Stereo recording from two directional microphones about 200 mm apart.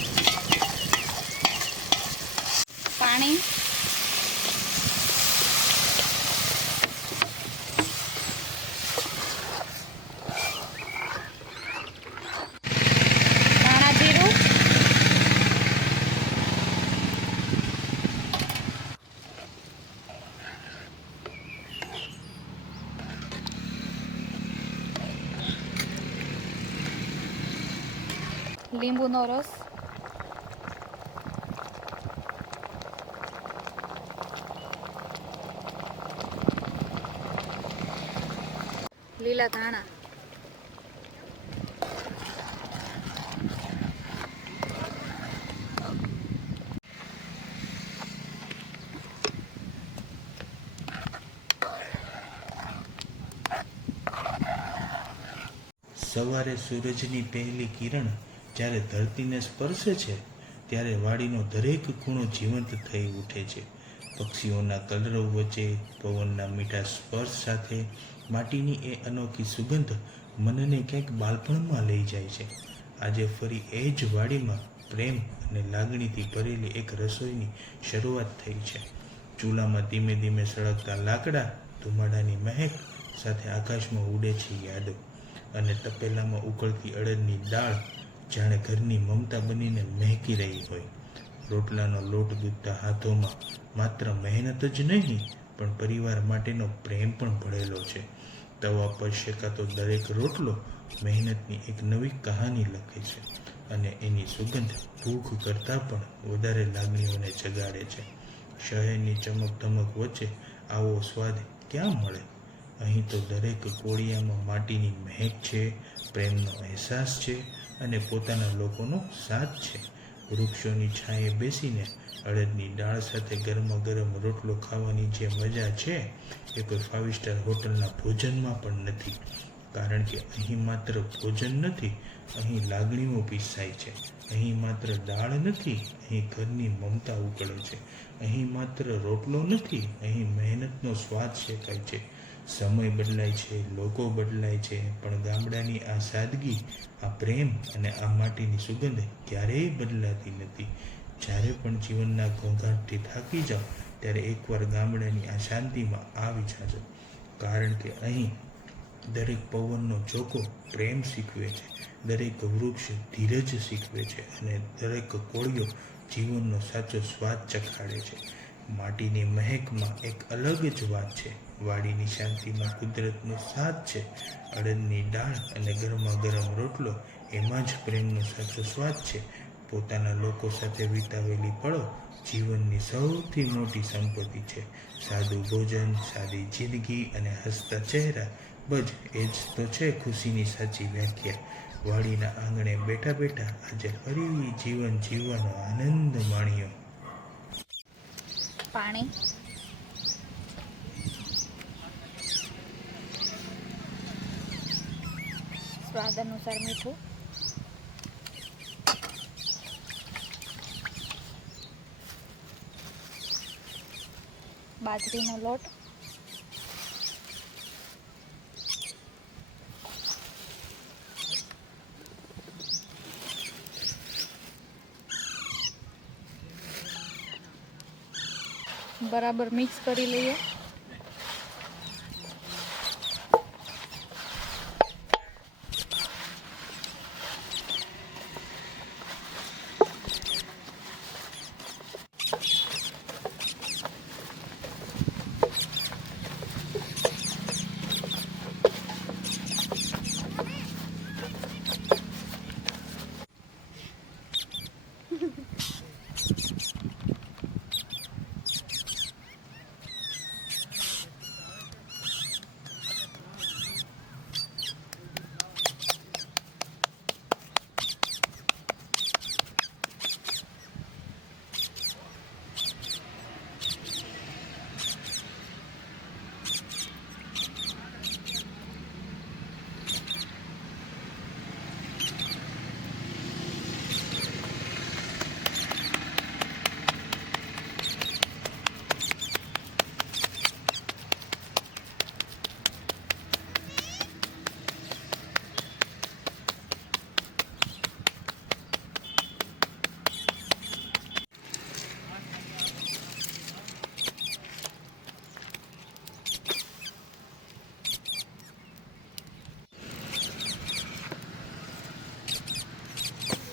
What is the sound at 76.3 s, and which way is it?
A man's voice, 40° right (ahead or behind).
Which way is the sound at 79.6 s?
40° right (ahead or behind).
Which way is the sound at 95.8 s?
45° right (ahead or behind).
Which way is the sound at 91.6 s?
45° right (ahead or behind).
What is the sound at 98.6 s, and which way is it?
Speech, 40° right (ahead or behind).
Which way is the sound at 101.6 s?
40° right (ahead or behind).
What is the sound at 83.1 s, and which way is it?
Speech, 45° right (ahead or behind).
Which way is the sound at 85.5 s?
40° right (ahead or behind).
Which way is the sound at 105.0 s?
35° right (ahead or behind).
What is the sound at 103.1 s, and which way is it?
Mouse, 10° right (ahead or behind).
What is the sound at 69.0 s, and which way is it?
Speech, 45° right (ahead or behind).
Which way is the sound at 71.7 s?
40° right (ahead or behind).